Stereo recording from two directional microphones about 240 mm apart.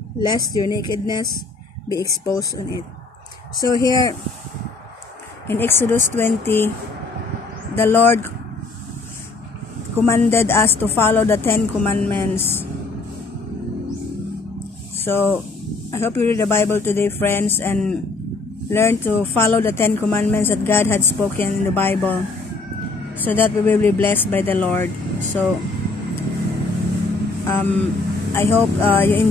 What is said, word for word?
lest your nakedness be exposed on it. So here in Exodus twenty, the Lord commanded us to follow the Ten Commandments. So I hope you read the Bible today, friends, and learn to follow the Ten Commandments that God had spoken in the Bible, so that we will be blessed by the Lord. So um, I hope uh, you enjoy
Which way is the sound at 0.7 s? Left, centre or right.
Centre.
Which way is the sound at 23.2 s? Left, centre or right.
Centre.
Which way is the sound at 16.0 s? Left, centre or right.
Centre.